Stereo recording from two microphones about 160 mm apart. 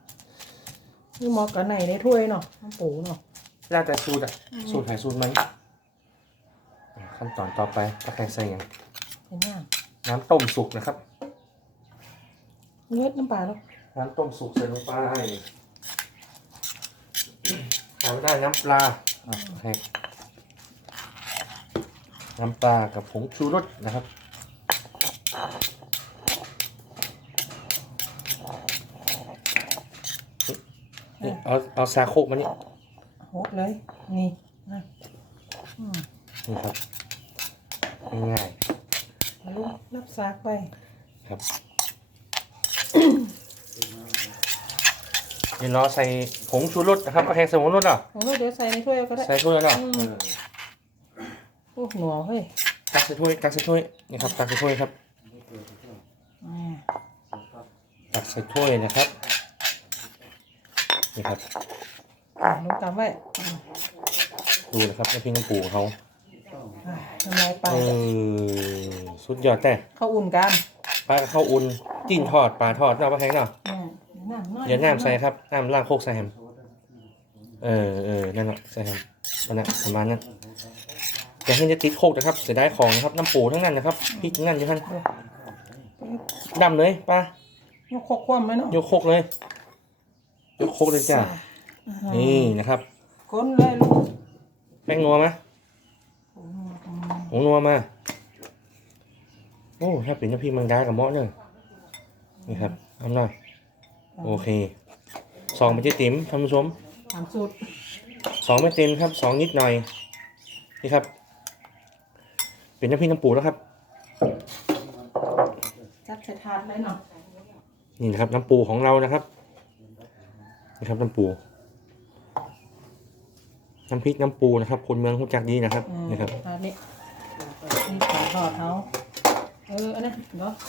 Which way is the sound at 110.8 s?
50° left (ahead or behind).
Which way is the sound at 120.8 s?
40° left (ahead or behind).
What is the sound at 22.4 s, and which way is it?
Speech, 35° left (ahead or behind).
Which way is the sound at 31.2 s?
35° left (ahead or behind).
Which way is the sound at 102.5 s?
50° left (ahead or behind).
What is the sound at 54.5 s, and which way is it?
Speech, 5° right (ahead or behind).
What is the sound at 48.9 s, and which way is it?
Speech, 25° left (ahead or behind).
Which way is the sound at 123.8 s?
45° left (ahead or behind).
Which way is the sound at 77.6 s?
35° left (ahead or behind).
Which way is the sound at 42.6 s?
10° right (ahead or behind).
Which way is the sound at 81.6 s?
40° left (ahead or behind).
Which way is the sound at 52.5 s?
10° right (ahead or behind).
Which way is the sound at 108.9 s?
60° left (ahead or behind).